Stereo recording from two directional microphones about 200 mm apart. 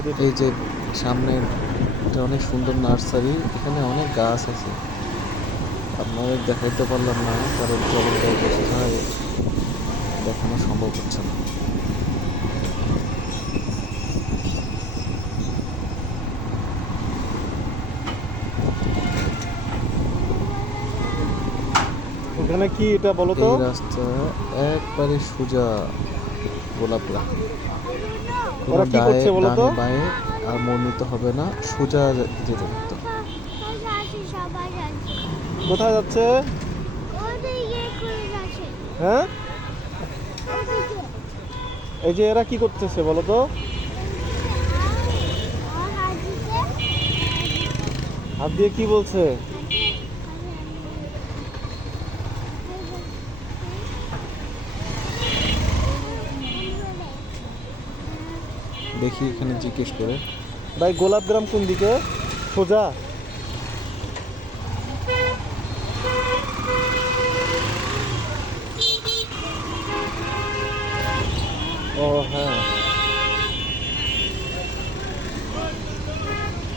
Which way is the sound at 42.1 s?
10° right (ahead or behind).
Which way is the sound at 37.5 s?
Centre (ahead or behind).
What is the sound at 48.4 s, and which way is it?
Speech, 10° right (ahead or behind).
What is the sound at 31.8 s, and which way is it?
Speech, 15° left (ahead or behind).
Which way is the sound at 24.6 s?
20° left (ahead or behind).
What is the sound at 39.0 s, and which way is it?
Speech, 10° right (ahead or behind).